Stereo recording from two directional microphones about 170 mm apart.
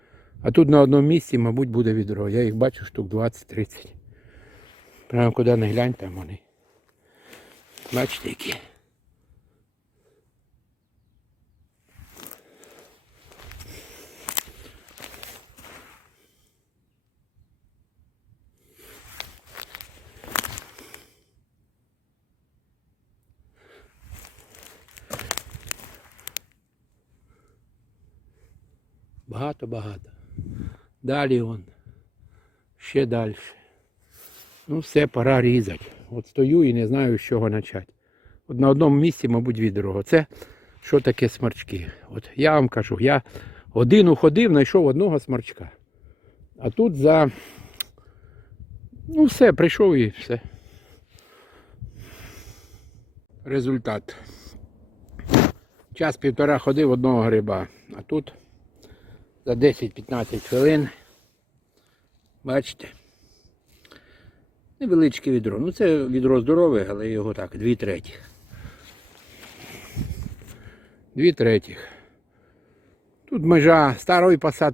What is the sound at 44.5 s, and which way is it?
Speech, 15° left (ahead or behind).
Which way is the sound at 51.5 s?
5° right (ahead or behind).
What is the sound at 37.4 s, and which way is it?
Speech, 15° left (ahead or behind).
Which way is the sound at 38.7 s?
Centre (ahead or behind).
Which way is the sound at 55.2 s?
Centre (ahead or behind).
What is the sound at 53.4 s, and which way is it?
Speech, 5° right (ahead or behind).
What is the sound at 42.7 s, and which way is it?
Speech, 15° left (ahead or behind).